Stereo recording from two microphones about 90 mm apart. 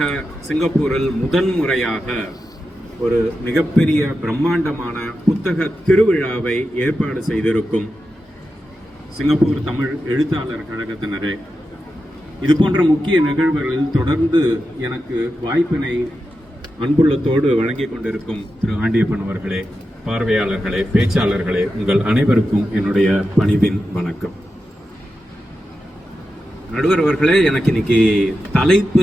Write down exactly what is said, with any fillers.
சிங்கப்பூரில் முதன் முறையாக ஒரு மிகப்பெரிய பிரம்மாண்டமான புத்தக திருவிழாவை ஏற்பாடு செய்திருக்கும் சிங்கப்பூர் தமிழ் எழுத்தாளர் கழகத்தினரே, இது போன்ற முக்கிய நிகழ்வுகளில் தொடர்ந்து எனக்கு வாய்ப்பினை அன்புள்ளத்தோடு வழங்கி கொண்டிருக்கும் திரு ஆண்டியப்பன் அவர்களே, பார்வையாளர்களே, பேச்சாளர்களே, உங்கள் அனைவருக்கும் என்னுடைய பணிவின் வணக்கம். நடுவர் அவர்களே, எனக்கு இன்னைக்கு தலைப்பு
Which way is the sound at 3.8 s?
15° left (ahead or behind).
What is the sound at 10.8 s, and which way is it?
Speech, 45° right (ahead or behind).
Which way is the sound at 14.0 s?
50° right (ahead or behind).